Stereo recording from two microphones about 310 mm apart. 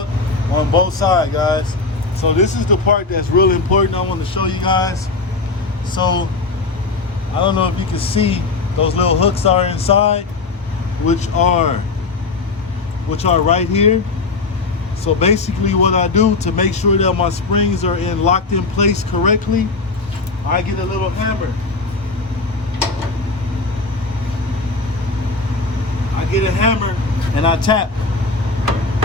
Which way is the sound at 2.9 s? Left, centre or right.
Left.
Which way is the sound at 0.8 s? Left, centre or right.
Centre.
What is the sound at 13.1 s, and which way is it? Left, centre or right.
Speech, left.